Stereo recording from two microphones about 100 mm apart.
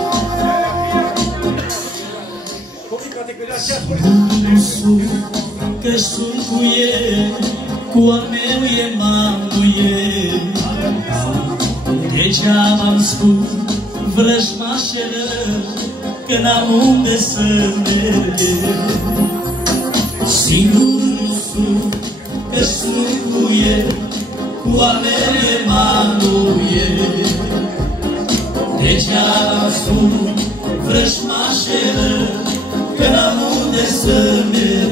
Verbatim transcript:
Că sunt cu el, cu al meu e mamuie. Degeaba am spus vrăjmașeră, că n-am unde să merg. Singur nu sunt, că sunt cu el, cu al meu e mamuie. Degeaba am spus vrăjmașeră, că n-am unde să merg.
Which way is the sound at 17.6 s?
50° right (ahead or behind).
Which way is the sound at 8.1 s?
45° right (ahead or behind).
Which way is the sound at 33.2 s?
50° right (ahead or behind).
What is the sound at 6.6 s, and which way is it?
Music, 45° right (ahead or behind).